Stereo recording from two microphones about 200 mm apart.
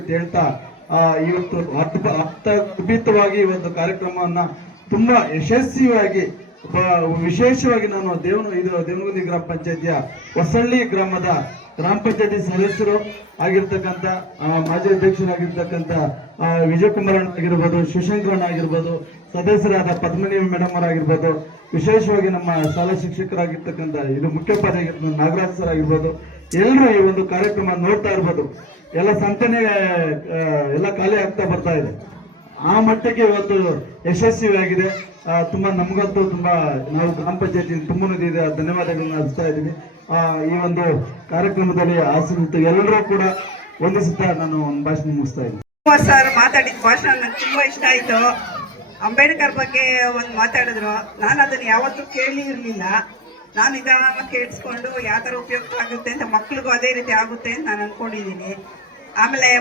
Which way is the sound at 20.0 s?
45° left (ahead or behind).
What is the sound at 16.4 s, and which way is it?
A man's voice, 45° left (ahead or behind).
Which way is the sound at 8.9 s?
45° left (ahead or behind).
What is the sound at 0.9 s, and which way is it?
A man's voice, 50° left (ahead or behind).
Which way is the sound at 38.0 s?
45° left (ahead or behind).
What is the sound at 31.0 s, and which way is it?
A man's voice, 45° left (ahead or behind).